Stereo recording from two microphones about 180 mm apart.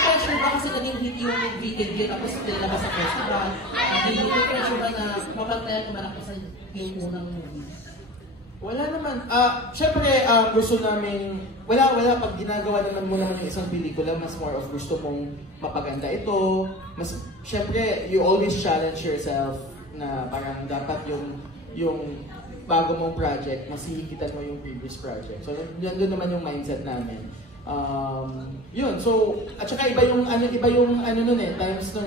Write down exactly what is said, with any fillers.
Pressure ba kasi naging hit yung vegan beer tapos nilabas sa festival? Hindi uh, pressure ba na mabantayan kung malaki sa yung unang movie? Wala naman. Uh, Siyempre, uh, gusto namin, wala, wala. Pag ginagawa naman mo naman yung isang pelikula, mas more of gusto mong mapaganda ito. Mas, siyempre, you always challenge yourself na parang dapat yung, yung bago mong project, masihigitan mo yung previous project. So, nandun naman yung mindset namin. Um, yun, so, at saka iba yung, ano, iba yung, ano nun eh, times nun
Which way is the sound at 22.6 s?
40° left (ahead or behind).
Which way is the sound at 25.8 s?
45° left (ahead or behind).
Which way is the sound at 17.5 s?
40° left (ahead or behind).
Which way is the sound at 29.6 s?
45° left (ahead or behind).